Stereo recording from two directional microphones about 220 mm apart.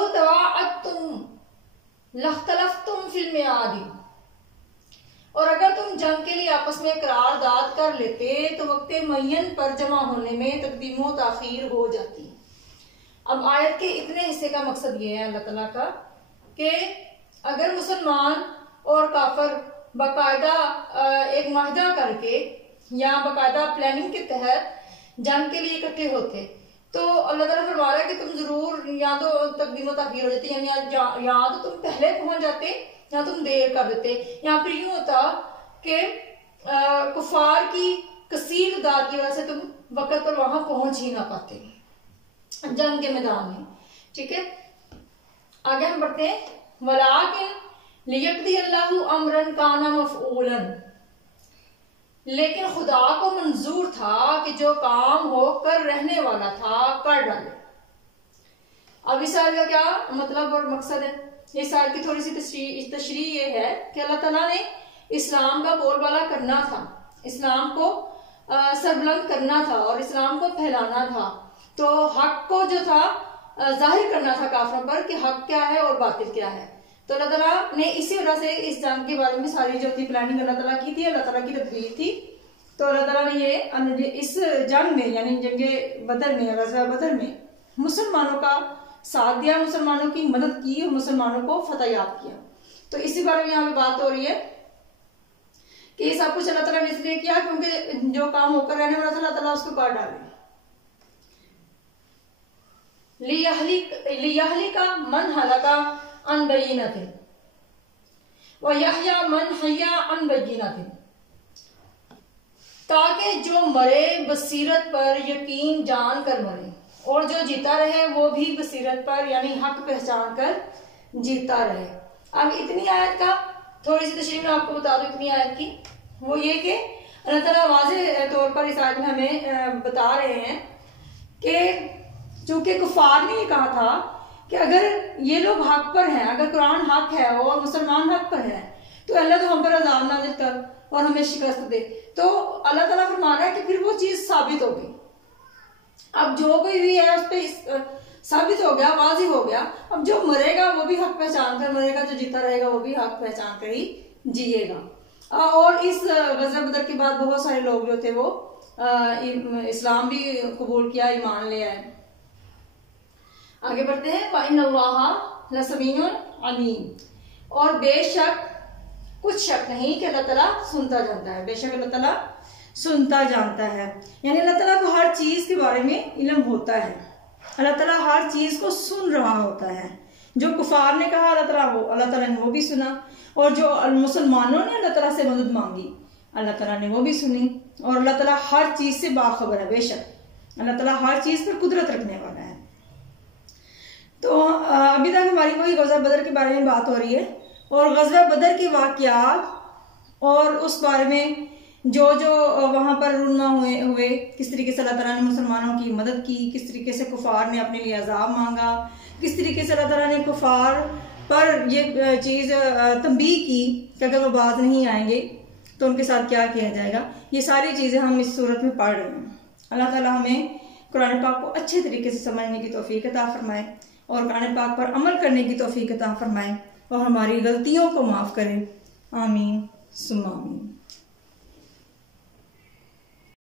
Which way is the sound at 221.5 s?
55° left (ahead or behind).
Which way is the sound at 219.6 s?
55° left (ahead or behind).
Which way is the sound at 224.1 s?
55° left (ahead or behind).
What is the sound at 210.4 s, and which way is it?
Speech, 60° left (ahead or behind).